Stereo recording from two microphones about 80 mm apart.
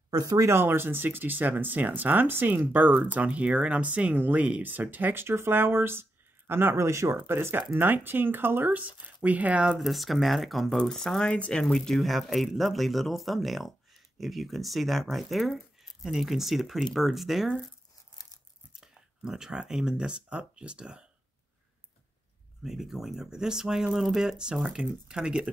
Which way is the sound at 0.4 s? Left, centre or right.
Right.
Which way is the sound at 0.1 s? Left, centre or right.
Right.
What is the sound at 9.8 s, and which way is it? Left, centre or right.
Speech, centre.